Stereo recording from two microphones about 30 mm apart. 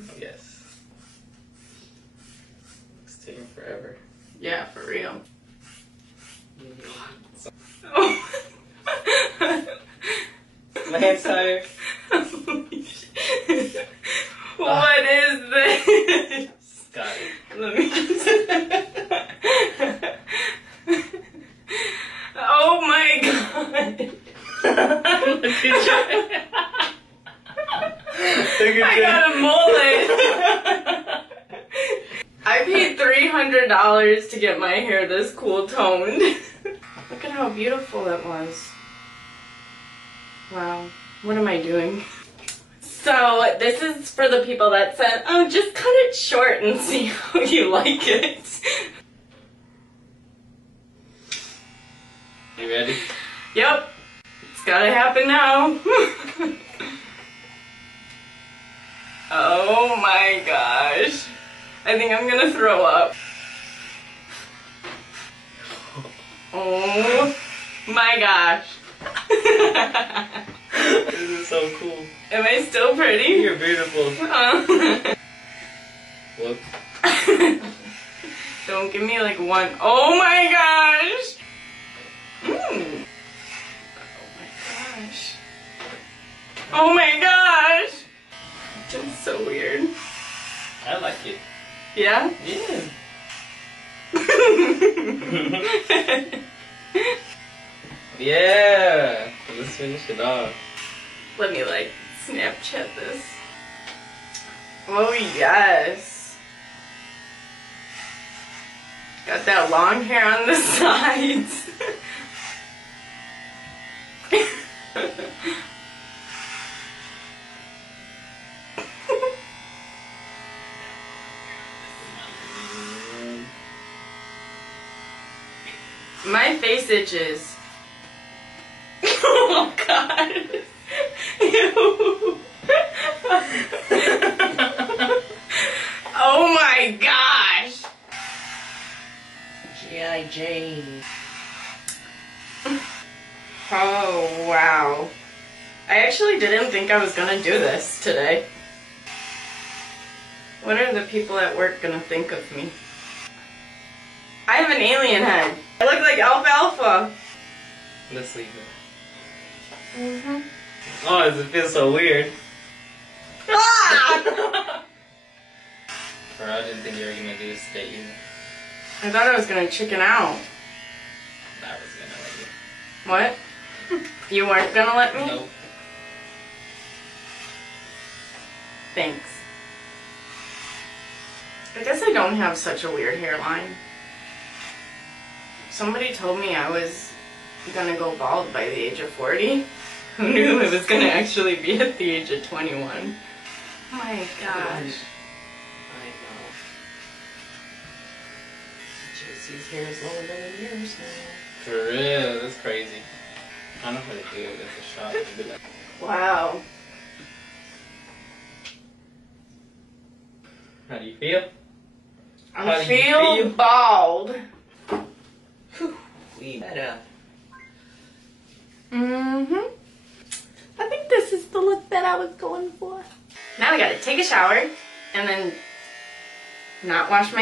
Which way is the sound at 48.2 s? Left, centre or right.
Centre.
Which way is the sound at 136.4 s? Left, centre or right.
Centre.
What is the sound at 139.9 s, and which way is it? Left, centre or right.
Electric shaver, centre.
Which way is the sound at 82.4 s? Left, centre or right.
Centre.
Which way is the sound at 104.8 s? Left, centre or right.
Centre.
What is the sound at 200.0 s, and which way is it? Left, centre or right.
Speech, centre.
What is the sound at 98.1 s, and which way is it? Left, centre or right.
Speech, centre.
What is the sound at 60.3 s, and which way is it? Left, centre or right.
Music, centre.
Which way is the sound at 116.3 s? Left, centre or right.
Centre.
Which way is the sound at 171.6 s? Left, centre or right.
Centre.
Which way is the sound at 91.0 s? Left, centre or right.
Centre.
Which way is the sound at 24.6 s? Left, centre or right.
Centre.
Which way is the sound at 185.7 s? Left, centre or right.
Centre.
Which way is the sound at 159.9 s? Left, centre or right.
Centre.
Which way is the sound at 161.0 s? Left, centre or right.
Centre.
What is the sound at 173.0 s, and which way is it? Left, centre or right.
Speech, centre.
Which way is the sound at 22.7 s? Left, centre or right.
Centre.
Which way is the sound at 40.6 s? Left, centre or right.
Centre.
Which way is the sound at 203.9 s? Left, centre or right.
Centre.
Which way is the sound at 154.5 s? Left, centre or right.
Centre.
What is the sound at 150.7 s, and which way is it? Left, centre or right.
Speech, centre.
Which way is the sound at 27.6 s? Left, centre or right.
Centre.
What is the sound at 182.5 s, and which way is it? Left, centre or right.
Speech, centre.